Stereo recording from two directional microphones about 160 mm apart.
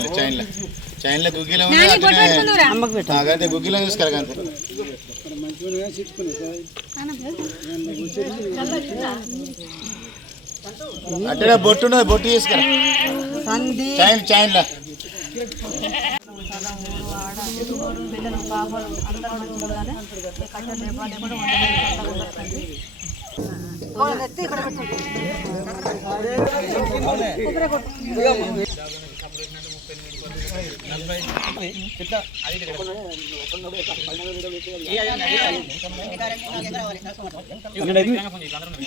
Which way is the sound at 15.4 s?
45° left (ahead or behind).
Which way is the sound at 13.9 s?
20° right (ahead or behind).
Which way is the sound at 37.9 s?
70° right (ahead or behind).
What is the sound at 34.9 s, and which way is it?
Speech, 30° right (ahead or behind).